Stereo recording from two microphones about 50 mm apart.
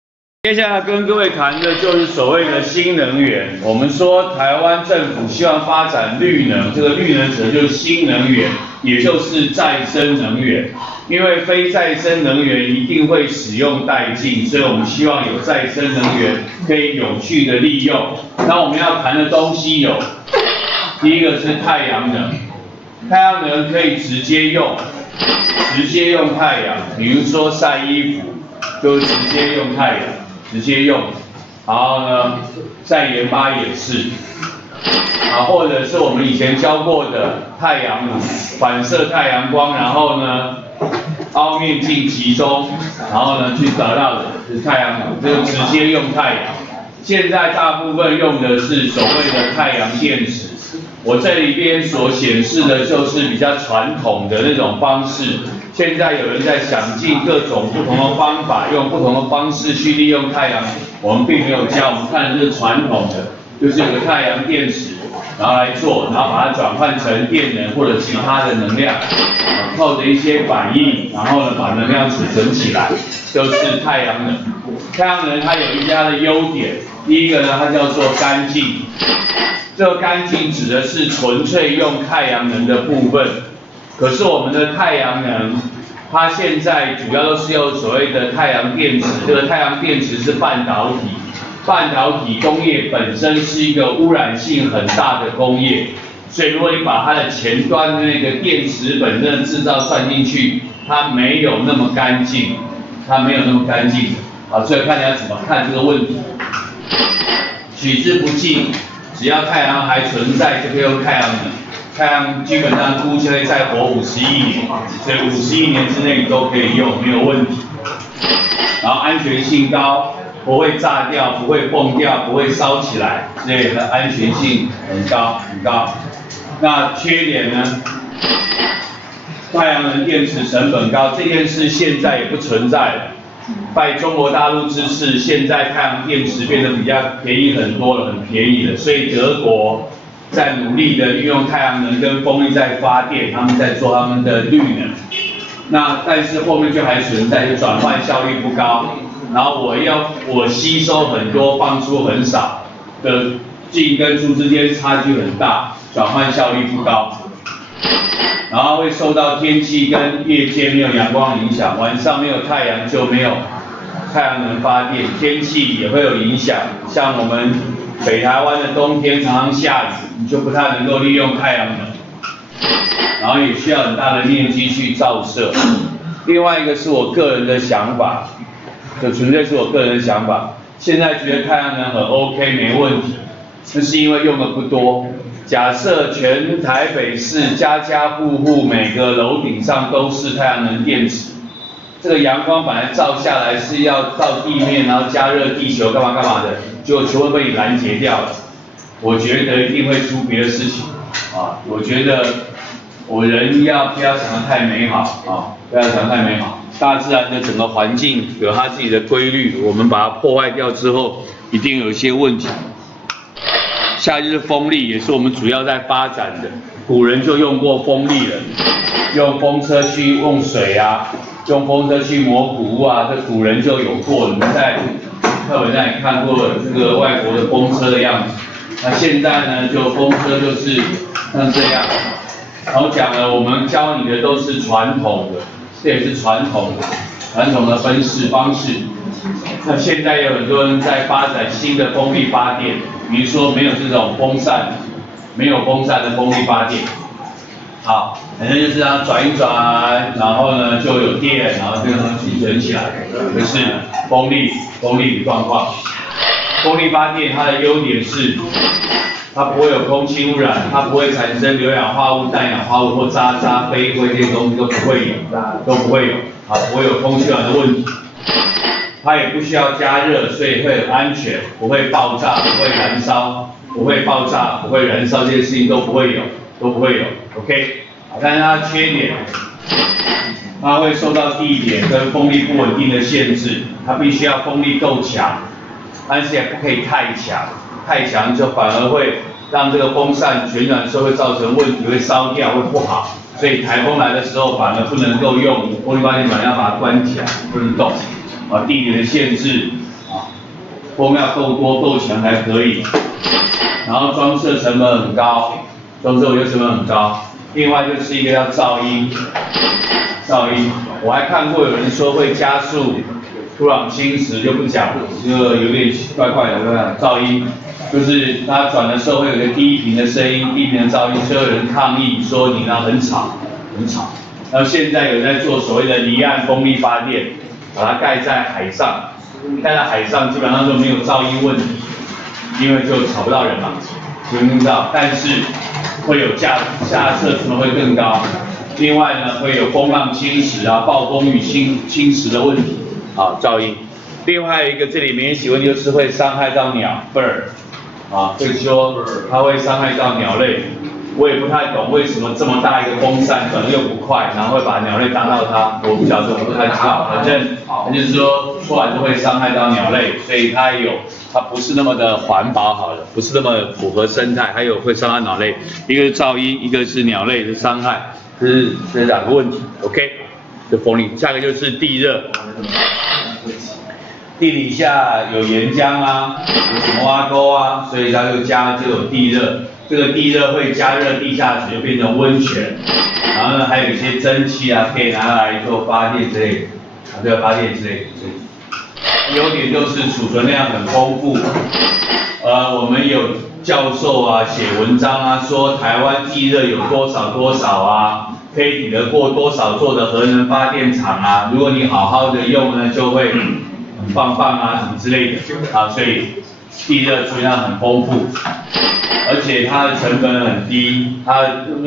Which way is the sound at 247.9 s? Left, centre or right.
Centre.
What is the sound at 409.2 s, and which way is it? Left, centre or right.
Speech, right.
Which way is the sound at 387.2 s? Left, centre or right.
Centre.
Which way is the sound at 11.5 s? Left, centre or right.
Right.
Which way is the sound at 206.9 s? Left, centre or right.
Right.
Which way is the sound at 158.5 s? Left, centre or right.
Right.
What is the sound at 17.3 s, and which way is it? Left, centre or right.
A man's voice, centre.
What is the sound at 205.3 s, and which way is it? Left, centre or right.
Speech, centre.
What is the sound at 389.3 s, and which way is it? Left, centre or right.
A man's voice, centre.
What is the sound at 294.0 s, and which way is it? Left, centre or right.
A man's voice, centre.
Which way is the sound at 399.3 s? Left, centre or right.
Centre.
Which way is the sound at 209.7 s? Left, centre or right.
Right.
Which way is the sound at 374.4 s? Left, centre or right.
Right.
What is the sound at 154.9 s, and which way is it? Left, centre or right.
A man's voice, centre.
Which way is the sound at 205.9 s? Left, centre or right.
Right.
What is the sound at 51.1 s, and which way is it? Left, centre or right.
A man's voice, right.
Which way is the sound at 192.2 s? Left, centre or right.
Centre.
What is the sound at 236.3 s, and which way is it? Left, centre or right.
A man's voice, right.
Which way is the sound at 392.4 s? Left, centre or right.
Centre.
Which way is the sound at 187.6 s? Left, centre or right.
Right.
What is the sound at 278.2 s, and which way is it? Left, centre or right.
A man's voice, centre.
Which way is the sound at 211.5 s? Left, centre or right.
Centre.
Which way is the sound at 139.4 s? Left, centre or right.
Centre.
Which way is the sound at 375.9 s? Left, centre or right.
Centre.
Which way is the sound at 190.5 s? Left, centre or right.
Centre.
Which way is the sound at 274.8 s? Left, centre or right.
Centre.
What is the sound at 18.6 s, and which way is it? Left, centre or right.
A man's voice, centre.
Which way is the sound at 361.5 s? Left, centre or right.
Right.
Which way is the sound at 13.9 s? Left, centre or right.
Centre.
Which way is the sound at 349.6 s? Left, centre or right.
Centre.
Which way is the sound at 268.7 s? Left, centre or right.
Centre.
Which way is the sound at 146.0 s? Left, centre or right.
Centre.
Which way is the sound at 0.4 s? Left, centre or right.
Right.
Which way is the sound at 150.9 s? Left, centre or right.
Centre.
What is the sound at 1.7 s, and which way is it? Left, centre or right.
A man's voice, centre.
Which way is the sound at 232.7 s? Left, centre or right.
Centre.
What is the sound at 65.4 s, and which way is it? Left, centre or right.
A man's voice, centre.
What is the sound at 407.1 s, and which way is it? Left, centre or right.
Speech, centre.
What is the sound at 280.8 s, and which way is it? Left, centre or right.
A man's voice, centre.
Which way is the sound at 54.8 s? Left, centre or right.
Right.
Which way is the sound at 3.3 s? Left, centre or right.
Centre.